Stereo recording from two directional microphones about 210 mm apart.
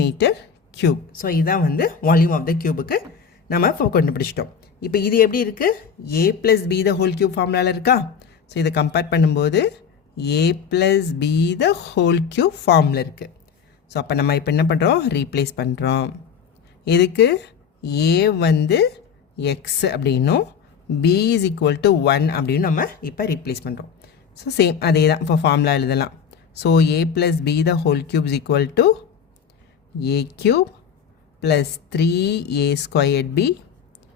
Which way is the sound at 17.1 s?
50° left (ahead or behind).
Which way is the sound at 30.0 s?
50° left (ahead or behind).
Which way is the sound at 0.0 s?
55° left (ahead or behind).